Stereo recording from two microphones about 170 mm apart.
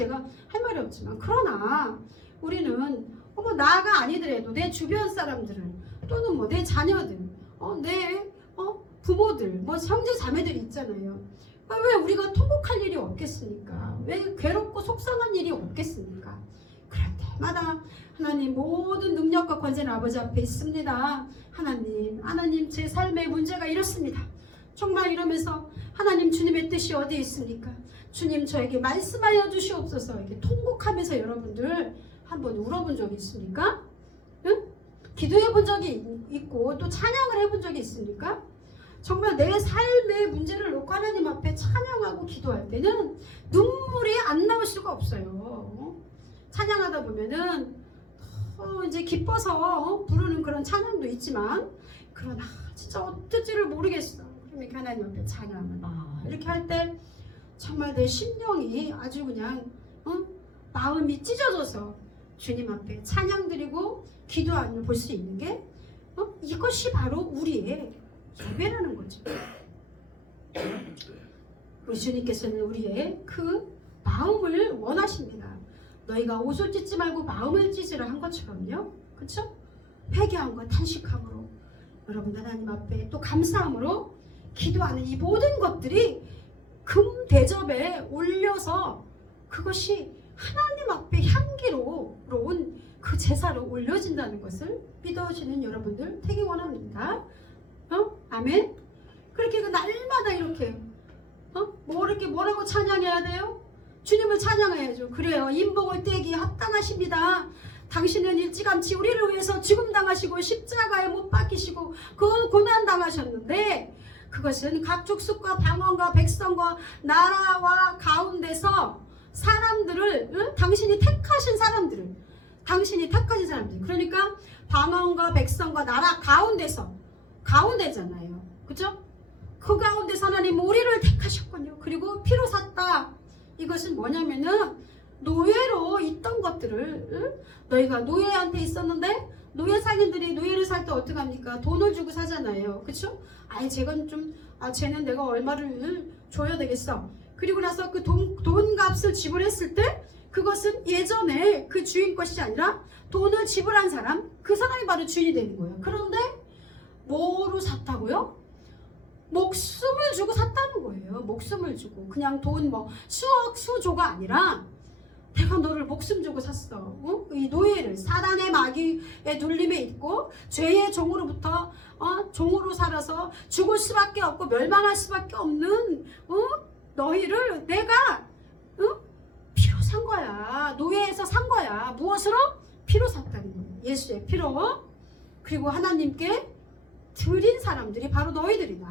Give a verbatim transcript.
제가 할 말이 없지만, 그러나 우리는 어머 나가 아니더라도 내 주변 사람들을, 또는 뭐 내 자녀들, 어, 내 어, 부모들, 뭐 형제 자매들 있잖아요. 왜 우리가 통곡할 일이 없겠습니까? 왜 괴롭고 속상한 일이 없겠습니까? 그럴 때마다 하나님 모든 능력과 권세는 아버지 앞에 있습니다. 하나님, 하나님 제 삶의 문제가 이렇습니다. 정말 이러면서 하나님 주님의 뜻이 어디에 있습니까? 주님 저에게 말씀하여 주시옵소서. 이렇게 통곡하면서 여러분들 한번 울어본 적이 있습니까? 응? 기도해 본 적이 있고 또 찬양을 해본 적이 있습니까? 정말 내 삶의 문제를 놓고 하나님 앞에 찬양하고 기도할 때는 눈물이 안 나올 수가 없어요. 찬양하다 보면은 어 이제 기뻐서 부르는 그런 찬양도 있지만, 그러나 진짜 어떨지를 모르겠어. 그러니까 하나님 앞에 찬양을 막 이렇게 할 때 정말 내 심령이 아주 그냥 어? 마음이 찢어져서 주님 앞에 찬양 드리고 기도하는 볼 수 있는 게 어? 이것이 바로 우리의 예배라는 거죠. 우리 주님께서는 우리의 그 마음을 원하십니다. 너희가 옷을 찢지 말고 마음을 찢으라 한 것처럼요. 그렇죠? 회개함과 탄식함으로 여러분 하나님 앞에 또 감사함으로 기도하는 이 모든 것들이 금 대접에 올려서 그것이 하나님 앞에 향기로운 그 제사로 올려진다는 것을 믿어주는 여러분들 되게 원합니다. 어? 아멘? 그렇게 그 날마다 이렇게 어? 뭐 이렇게 뭐라고 찬양해야 돼요? 주님을 찬양해야죠. 그래요. 인복을 떼기 합당하십니다. 당신은 일찌감치 우리를 위해서 죽음 당하시고 십자가에 못 박히시고 그 고난 당하셨는데, 그것은 각 족속과 방언과 백성과 나라와 가운데서 사람들을 응? 당신이 택하신 사람들을 당신이 택하신 사람들, 그러니까 방언과 백성과 나라 가운데서, 가운데잖아요. 그죠? 그 가운데서 하나님 우리를 택하셨군요. 그리고 피로 샀다. 이것은 뭐냐면은 노예로 있던 것들을 응? 너희가 노예한테 있었는데, 노예 상인들이 노예를 살 때 어떻게 합니까? 돈을 주고 사잖아요. 그쵸? 아이 쟤건 좀, 아 쟤는 내가 얼마를 줘야 되겠어. 그리고 나서 그 돈, 돈 값을 지불했을 때 그것은 예전에 그 주인 것이 아니라 돈을 지불한 사람, 그 사람이 바로 주인이 되는 거예요. 그런데 뭐로 샀다고요? 목숨을 주고 샀다는 거예요. 목숨을 주고. 그냥 돈 뭐 수억 수조가 아니라 내가 너를 목숨 주고 샀어. 어? 이 노예를 사단의 마귀의 눌림에 있고 죄의 종으로부터 어? 종으로 살아서 죽을 수밖에 없고 멸망할 수밖에 없는 어? 너희를 내가 어? 피로 산 거야. 노예에서 산 거야. 무엇으로? 피로 샀다는 거예요. 예수의 피로. 그리고 하나님께 드린 사람들이 바로 너희들이다.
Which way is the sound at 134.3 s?
15° left (ahead or behind).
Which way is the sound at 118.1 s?
15° left (ahead or behind).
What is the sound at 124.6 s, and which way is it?
A woman's voice, 15° left (ahead or behind).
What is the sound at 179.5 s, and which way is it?
A woman's voice, 15° left (ahead or behind).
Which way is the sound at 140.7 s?
15° left (ahead or behind).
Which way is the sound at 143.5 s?
15° left (ahead or behind).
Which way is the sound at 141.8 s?
15° left (ahead or behind).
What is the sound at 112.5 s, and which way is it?
Speech, 15° left (ahead or behind).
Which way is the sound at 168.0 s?
15° left (ahead or behind).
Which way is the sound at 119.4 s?
15° left (ahead or behind).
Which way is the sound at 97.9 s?
10° left (ahead or behind).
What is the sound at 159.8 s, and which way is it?
A woman's voice, 15° left (ahead or behind).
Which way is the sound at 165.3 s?
15° left (ahead or behind).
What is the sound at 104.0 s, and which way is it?
Speech, 15° left (ahead or behind).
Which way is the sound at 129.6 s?
10° left (ahead or behind).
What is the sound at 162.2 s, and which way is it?
A woman's voice, 15° left (ahead or behind).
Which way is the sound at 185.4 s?
15° left (ahead or behind).